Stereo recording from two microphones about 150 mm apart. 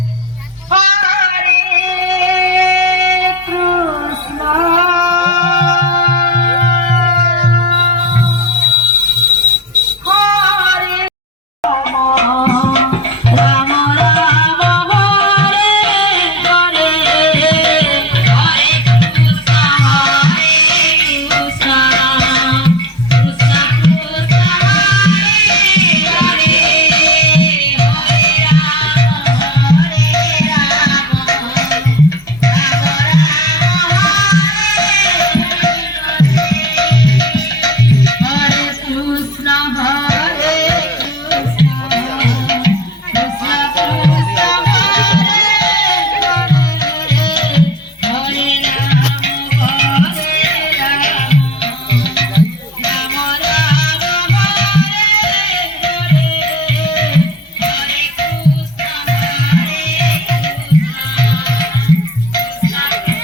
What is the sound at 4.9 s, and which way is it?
Music, 20° right (ahead or behind).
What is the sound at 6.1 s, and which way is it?
Music, 75° right (ahead or behind).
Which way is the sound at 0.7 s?
65° right (ahead or behind).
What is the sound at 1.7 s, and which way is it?
Music, 20° right (ahead or behind).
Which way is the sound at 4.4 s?
30° right (ahead or behind).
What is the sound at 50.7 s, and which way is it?
Music, 85° left.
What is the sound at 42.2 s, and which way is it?
Music, 30° left (ahead or behind).